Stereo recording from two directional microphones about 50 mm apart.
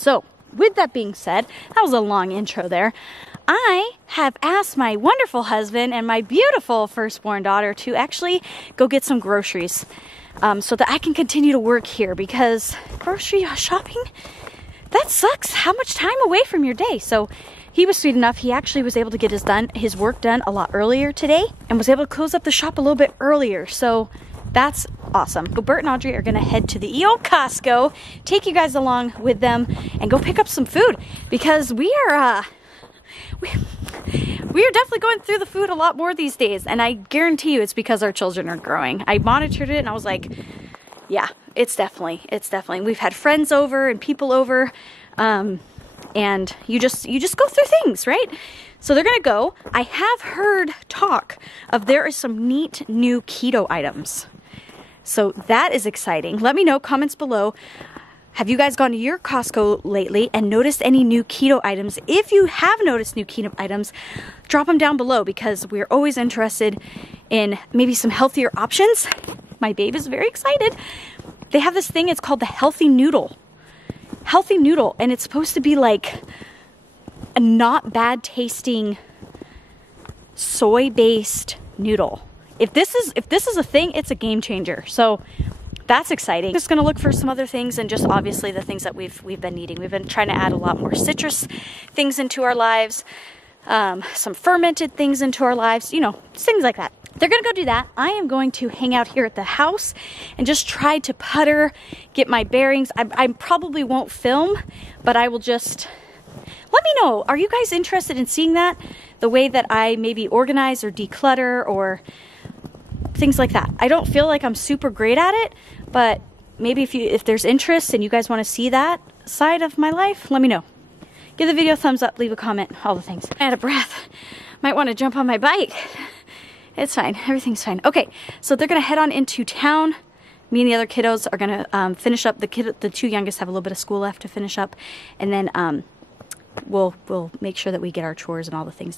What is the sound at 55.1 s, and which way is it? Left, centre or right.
Speech, centre.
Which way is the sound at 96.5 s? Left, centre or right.
Right.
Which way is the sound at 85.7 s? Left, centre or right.
Centre.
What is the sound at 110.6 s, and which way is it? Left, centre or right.
Speech, centre.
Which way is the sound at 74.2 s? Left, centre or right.
Centre.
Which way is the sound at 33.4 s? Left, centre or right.
Right.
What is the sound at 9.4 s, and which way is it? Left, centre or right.
Speech, centre.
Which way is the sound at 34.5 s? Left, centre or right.
Centre.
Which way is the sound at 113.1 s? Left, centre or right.
Centre.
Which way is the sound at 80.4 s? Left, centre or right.
Centre.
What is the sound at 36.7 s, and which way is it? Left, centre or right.
Speech, centre.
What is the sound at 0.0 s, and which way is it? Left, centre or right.
Speech, centre.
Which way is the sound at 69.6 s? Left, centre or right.
Centre.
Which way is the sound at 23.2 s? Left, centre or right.
Centre.